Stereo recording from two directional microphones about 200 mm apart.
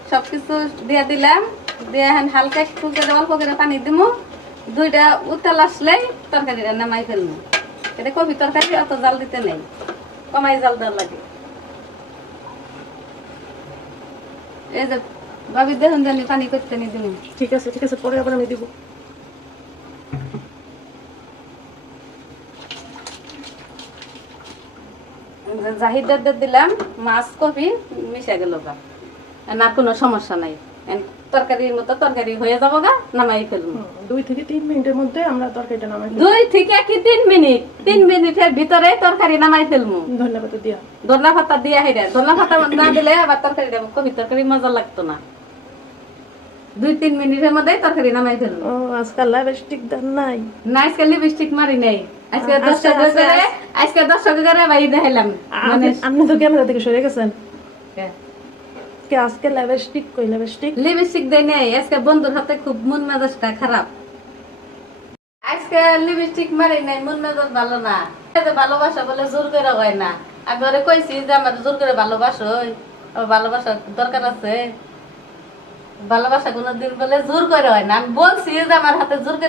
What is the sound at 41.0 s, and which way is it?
A woman's voice, 20° right (ahead or behind).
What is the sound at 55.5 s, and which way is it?
A woman's voice, 5° right (ahead or behind).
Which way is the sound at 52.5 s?
10° right (ahead or behind).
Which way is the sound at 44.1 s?
25° right (ahead or behind).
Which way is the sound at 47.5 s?
10° right (ahead or behind).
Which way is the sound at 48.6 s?
Centre (ahead or behind).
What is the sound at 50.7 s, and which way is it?
A woman's voice, 15° right (ahead or behind).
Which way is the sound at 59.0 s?
5° right (ahead or behind).